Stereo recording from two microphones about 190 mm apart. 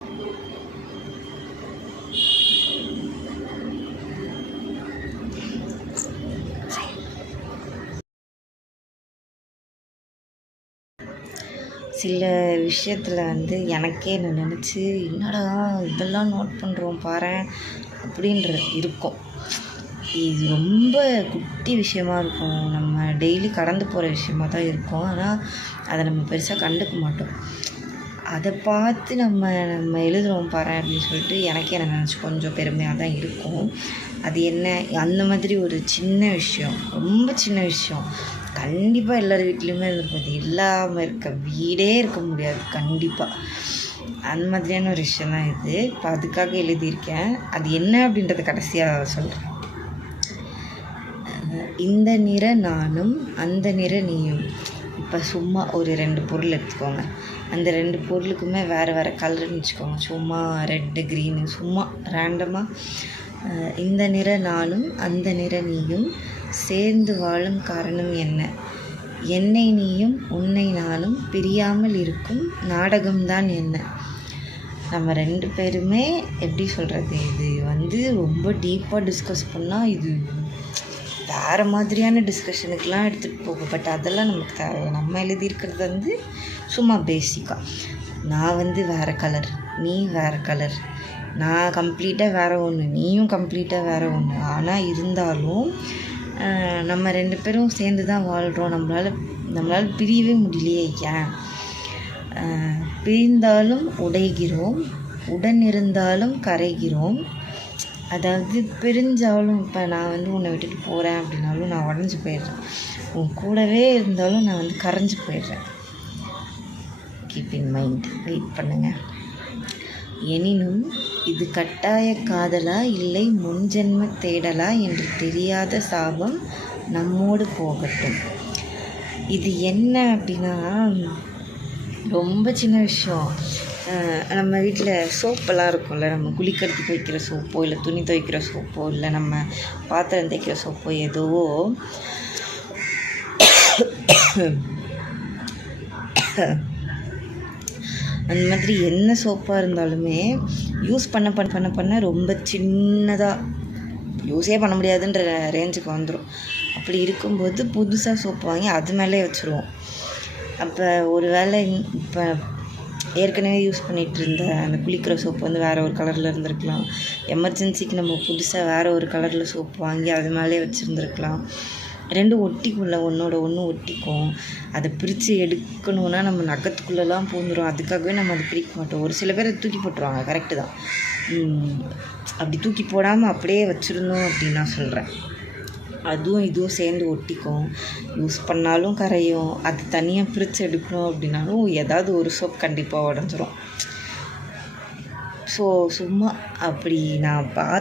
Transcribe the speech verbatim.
சில விஷயத்தில் வந்து எனக்கே நான் நினச்சி என்னடா இதெல்லாம் நோட் பண்ணுறோம் பாரு அப்படின்ற இருக்கும். இது ரொம்ப குட்டி விஷயமா இருக்கும், நம்ம டெய்லி கடந்து போகிற விஷயமா தான் இருக்கும். ஆனால் அதை நம்ம பெருசாக கண்டுக்க மாட்டோம். அதை பார்த்து நம்ம நம்ம எழுதுகிறோம் பாரு அப்படின்னு சொல்லிட்டு எனக்கே நான் நினச்சி கொஞ்சம் பெருமையாக தான் இருக்கும். அது என்ன, அந்த மாதிரி ஒரு சின்ன விஷயம், ரொம்ப சின்ன விஷயம். கண்டிப்பாக எல்லார் வீட்லேயுமே இருப்பது, இல்லாமல் இருக்க வீடே இருக்க முடியாது கண்டிப்பாக. அந்த மாதிரியான ஒரு விஷயம் தான் இது. இப்போ அதுக்காக எழுதியிருக்கேன். அது என்ன அப்படின்றத கடைசியாக சொல்கிறேன். இந்த நிற நானும் அந்த நிற நீயும். இப்போ சும்மா ஒரு ரெண்டு பொருள் எடுத்துக்கோங்க. அந்த ரெண்டு பொருளுக்குமே வேறு வேறு கலர்னு வச்சுக்கோங்க. சும்மா ரெட்டு க்ரீனு சும்மா ரேண்டமாக. இந்த நிற நானும் அந்த நிற நீயும் சேர்ந்து வாழும் காரணம் என்ன? என்னை நீயும் உன்னை நானும் பிரியாமல் இருக்கும் நாடகம்தான் என்ன? நம்ம ரெண்டு பேருமே எப்படி சொல்கிறது, இது வந்து ரொம்ப டீப்பாக டிஸ்கஸ் பண்ணால் இது வேறு மாதிரியான டிஸ்கஷனுக்கெலாம் எடுத்துகிட்டு போகும். பட் அதெல்லாம் நமக்கு தேவை. நம்ம எழுதியிருக்கிறது வந்து சும்மா பேசிக்காக, நான் வந்து வேறு கலர், நீ வேறு கலர், நான் கம்ப்ளீட்டாக வேறு ஒன்று, நீயும் கம்ப்ளீட்டாக வேறு ஒன்று. ஆனால் இருந்தாலும் நம்ம ரெண்டு பேரும் சேர்ந்து தான் வாழ்கிறோம். நம்மளால் நம்மளால் பிரியவே முடியலையே. ஏன்? பிரிந்தாலும் உடைகிறோம், உடன் இருந்தாலும் கரைகிறோம். அதாவது பிரிஞ்சாலும், இப்போ நான் வந்து உன்னை விட்டுட்டு போகிறேன் அப்படின்னாலும் நான் உடஞ்சி போயிடுறேன். உன் கூடவே இருந்தாலும் நான் வந்து கரைஞ்சி போயிடுறேன். கீப் இன் மைண்ட், வெயிட் பண்ணுங்கள். எனினும் இது கட்டாய காதலா இல்லை முன்ஜென்ம தேடலா என்று தெரியாத சாபம் நம்மோடு போகட்டும். இது என்ன அப்படின்னா, ரொம்ப சின்ன விஷயம். நம்ம வீட்டில் சோப்பெல்லாம் இருக்கும்ல, நம்ம குளிக்கிறதுக்கு வைக்கிற சோப்போ இல்லை துணி துவைக்கிற சோப்போ இல்லை நம்ம பாத்திரம் தேய்க்கிற சோப்போ ஏதோ அந்த மாதிரி என்ன சோப்பாக இருந்தாலுமே யூஸ் பண்ண பண்ண பண்ண பண்ண ரொம்ப சின்னதாக யூஸே பண்ண முடியாதுன்ற ரேஞ்சுக்கு வந்துடும். அப்படி இருக்கும்போது புதுசாக சோப்பு வாங்கி அது மேலே வச்சுருவோம். அப்போ ஒரு வேளை இப்போ ஏற்கனவே யூஸ் பண்ணிகிட்டு இருந்த அந்த குளிக்கிற சோப்பு வந்து வேறு ஒரு கலரில் இருந்திருக்கலாம். எமர்ஜென்சிக்கு நம்ம புதுசாக வேறு ஒரு கலரில் சோப்பு வாங்கி அது மேலே வச்சுருந்துருக்கலாம். ரெண்டும் ஒட்டிக்குள்ள ஒன்றோட ஒன்று ஒட்டிக்கும். அதை பிரித்து எடுக்கணுன்னா நம்ம நகத்துக்குள்ளெல்லாம் பூந்துடும். அதுக்காகவே நம்ம அதை பிரிக்க மாட்டோம். ஒரு சில பேர் தூக்கி போட்டுருவாங்க, கரெக்டு தான். அப்படி தூக்கி போடாமல் அப்படியே வச்சுருந்தோம் அப்படின்னு நான் சொல்கிறேன். அதுவும் இதுவும் சேர்ந்து ஒட்டிக்கும், யூஸ் பண்ணாலும் கரையும். அது தனியாக பிரித்து எடுக்கணும் அப்படின்னாலும் ஏதாவது ஒரு சோப் கண்டிப்பாக உடஞ்சிரும். ஸோ சும்மா அப்படி நான் பார்த்து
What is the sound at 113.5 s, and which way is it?
A woman's voice, 15° right (ahead or behind).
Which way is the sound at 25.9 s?
10° right (ahead or behind).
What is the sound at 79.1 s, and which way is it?
Speech, 20° right (ahead or behind).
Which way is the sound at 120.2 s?
20° right (ahead or behind).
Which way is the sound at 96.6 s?
15° right (ahead or behind).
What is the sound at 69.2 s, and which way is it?
Speech, 20° right (ahead or behind).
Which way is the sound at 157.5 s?
15° right (ahead or behind).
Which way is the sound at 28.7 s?
20° right (ahead or behind).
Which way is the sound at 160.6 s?
15° right (ahead or behind).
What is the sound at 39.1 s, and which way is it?
Speech, 20° right (ahead or behind).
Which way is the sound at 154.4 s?
15° right (ahead or behind).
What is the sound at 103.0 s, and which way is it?
Speech, 15° right (ahead or behind).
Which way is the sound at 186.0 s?
15° right (ahead or behind).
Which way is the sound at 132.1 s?
20° right (ahead or behind).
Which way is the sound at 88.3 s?
15° right (ahead or behind).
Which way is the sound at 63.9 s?
20° right (ahead or behind).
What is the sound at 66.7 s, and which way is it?
Speech, 15° right (ahead or behind).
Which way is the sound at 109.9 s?
15° right (ahead or behind).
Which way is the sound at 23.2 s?
15° right (ahead or behind).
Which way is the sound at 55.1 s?
20° right (ahead or behind).